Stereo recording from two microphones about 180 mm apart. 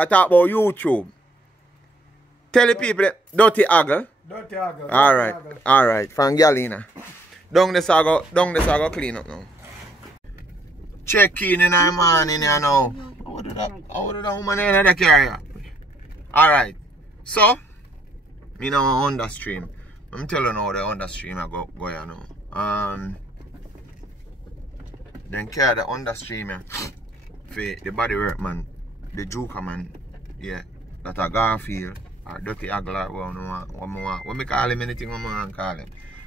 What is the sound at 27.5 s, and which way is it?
Speech, 5° left (ahead or behind).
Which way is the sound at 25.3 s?
15° left (ahead or behind).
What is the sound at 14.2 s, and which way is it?
Speech, 20° left (ahead or behind).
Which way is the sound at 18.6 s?
5° left (ahead or behind).